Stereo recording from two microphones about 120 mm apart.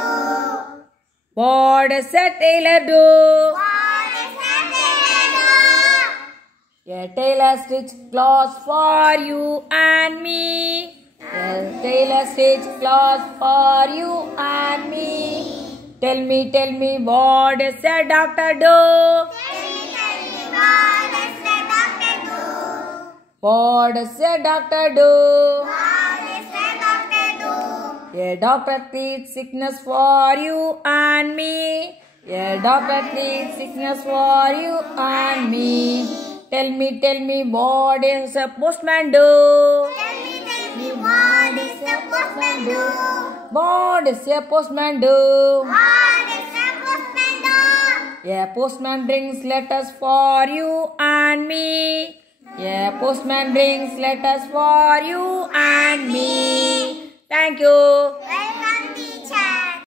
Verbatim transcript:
What does a tailor do? What does a tailor do? A tailor stitch clothes for you and me. A tailor stitch clothes for you and me. Tell me, tell me, what does a doctor do? Tell me, tell me, what does a doctor do? What does a doctor do? What does a doctor do? A doctor treats sickness for you and me. A doctor treats sickness for you and me. Tell me, tell me, what does a postman do? Tell me, tell me, what does a postman do? What does a postman do? What does a postman do? A postman brings letters for you and me. A postman brings letters for you and me. Thank you.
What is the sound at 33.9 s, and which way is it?
Speech, 25° right (ahead or behind).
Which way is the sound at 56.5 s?
Centre (ahead or behind).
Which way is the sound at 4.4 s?
Centre (ahead or behind).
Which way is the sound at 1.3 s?
5° right (ahead or behind).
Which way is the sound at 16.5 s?
25° right (ahead or behind).